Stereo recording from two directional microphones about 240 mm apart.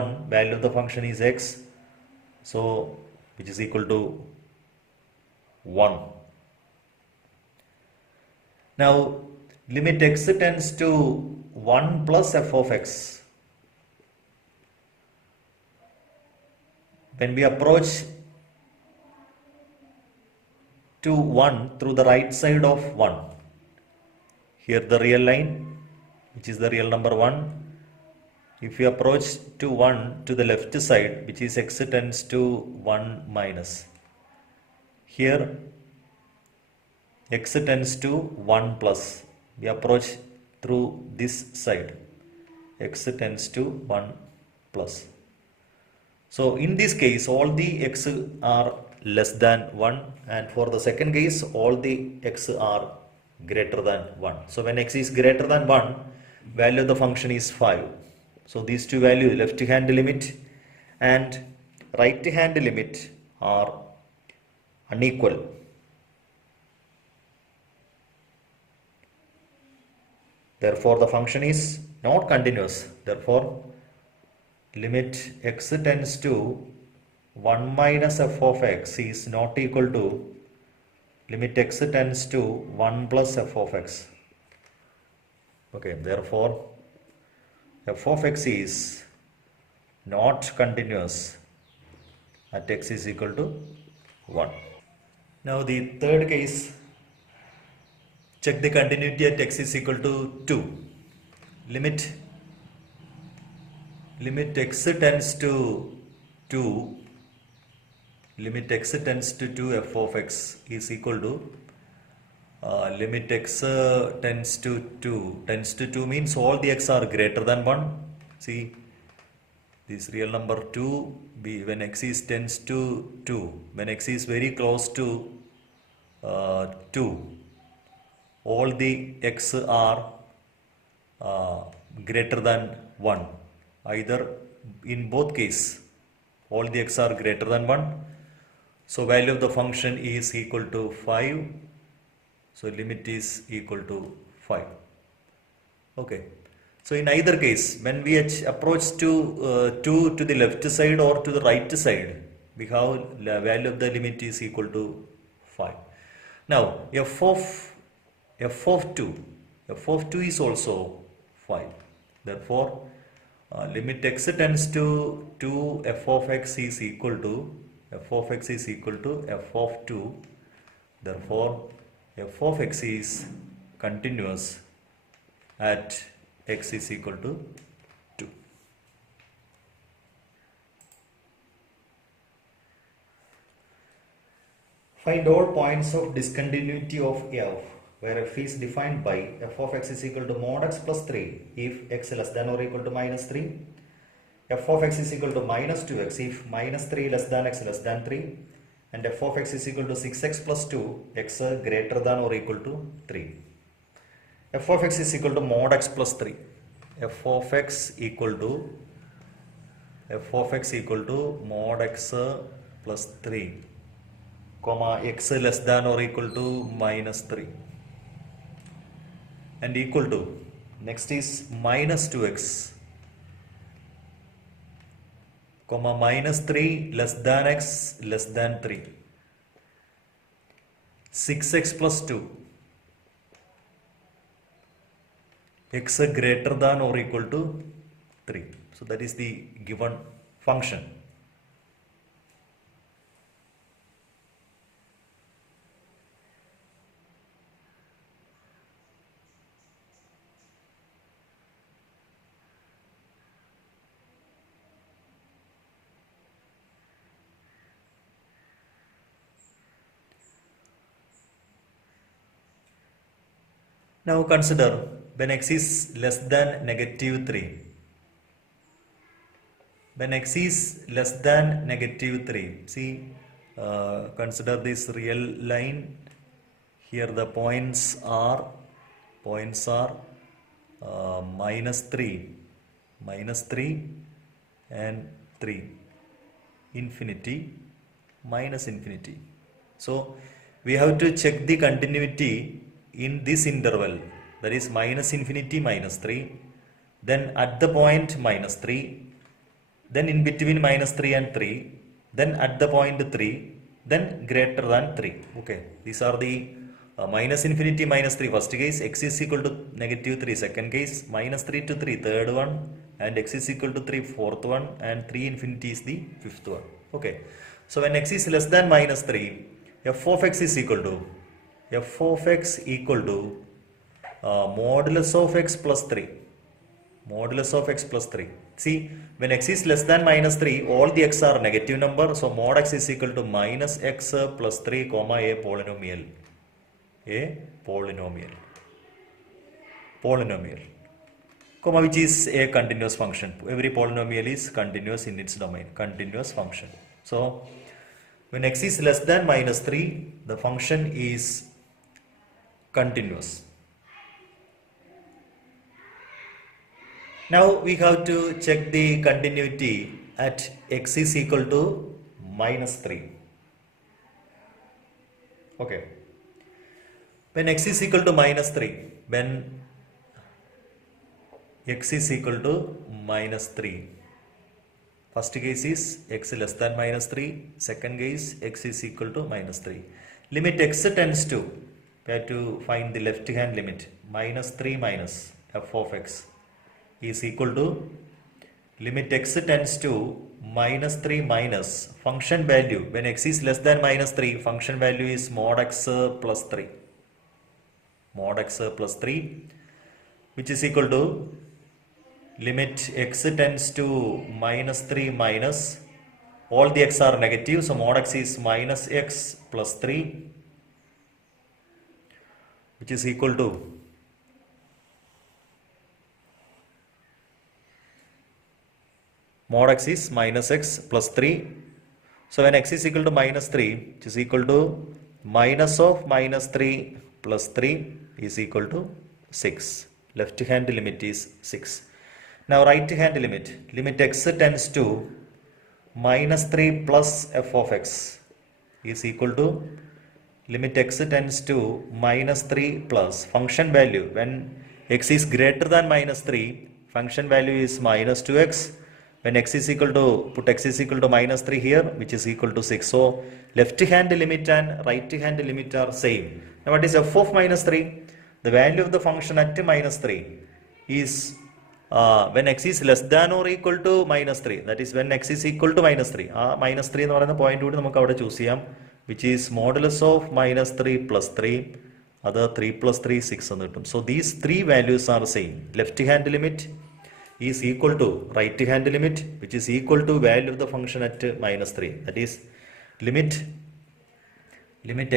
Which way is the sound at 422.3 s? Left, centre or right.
Right.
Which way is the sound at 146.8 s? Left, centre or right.
Right.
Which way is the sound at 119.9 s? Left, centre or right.
Right.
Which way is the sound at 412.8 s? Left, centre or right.
Right.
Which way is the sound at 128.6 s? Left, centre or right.
Right.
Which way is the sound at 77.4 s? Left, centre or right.
Right.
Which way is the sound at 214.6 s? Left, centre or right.
Right.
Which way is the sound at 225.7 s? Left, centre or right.
Right.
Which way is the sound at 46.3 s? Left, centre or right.
Right.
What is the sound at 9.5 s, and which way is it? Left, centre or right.
A man's voice, right.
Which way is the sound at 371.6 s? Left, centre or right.
Right.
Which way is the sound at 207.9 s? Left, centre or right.
Right.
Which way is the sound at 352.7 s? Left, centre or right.
Right.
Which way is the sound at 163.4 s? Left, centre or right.
Right.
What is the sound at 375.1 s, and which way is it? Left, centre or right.
Speech, right.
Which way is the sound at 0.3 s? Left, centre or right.
Right.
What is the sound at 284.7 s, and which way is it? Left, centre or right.
A man's voice, right.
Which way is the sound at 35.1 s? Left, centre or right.
Right.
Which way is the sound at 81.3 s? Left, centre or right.
Right.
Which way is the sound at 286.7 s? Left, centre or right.
Right.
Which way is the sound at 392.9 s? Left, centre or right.
Right.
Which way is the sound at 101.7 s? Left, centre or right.
Right.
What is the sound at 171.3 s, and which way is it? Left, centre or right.
Speech, right.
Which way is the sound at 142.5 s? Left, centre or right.
Right.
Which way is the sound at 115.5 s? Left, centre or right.
Right.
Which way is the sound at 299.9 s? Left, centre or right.
Right.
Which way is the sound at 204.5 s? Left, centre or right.
Right.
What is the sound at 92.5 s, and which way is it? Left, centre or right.
A man's voice, right.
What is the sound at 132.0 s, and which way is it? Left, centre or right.
Speech, right.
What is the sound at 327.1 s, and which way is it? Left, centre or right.
Speech, right.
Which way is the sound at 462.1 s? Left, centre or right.
Right.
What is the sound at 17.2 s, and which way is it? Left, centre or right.
A man's voice, right.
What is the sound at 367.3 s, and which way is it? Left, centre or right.
A man's voice, right.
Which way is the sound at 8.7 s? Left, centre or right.
Right.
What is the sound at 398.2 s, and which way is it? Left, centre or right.
Speech, right.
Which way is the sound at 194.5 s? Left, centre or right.
Right.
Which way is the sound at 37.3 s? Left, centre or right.
Right.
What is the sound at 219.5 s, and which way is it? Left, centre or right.
A man's voice, right.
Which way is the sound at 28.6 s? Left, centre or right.
Right.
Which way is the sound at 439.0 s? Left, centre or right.
Right.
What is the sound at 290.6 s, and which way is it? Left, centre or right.
Speech, right.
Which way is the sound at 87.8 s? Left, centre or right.
Right.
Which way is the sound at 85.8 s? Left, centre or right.
Right.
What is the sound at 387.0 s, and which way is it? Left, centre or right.
Speech, right.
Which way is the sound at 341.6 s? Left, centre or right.
Right.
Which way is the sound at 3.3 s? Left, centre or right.
Right.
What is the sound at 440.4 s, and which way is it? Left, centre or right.
Speech, right.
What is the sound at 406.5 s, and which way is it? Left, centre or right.
Speech, right.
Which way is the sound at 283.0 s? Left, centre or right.
Right.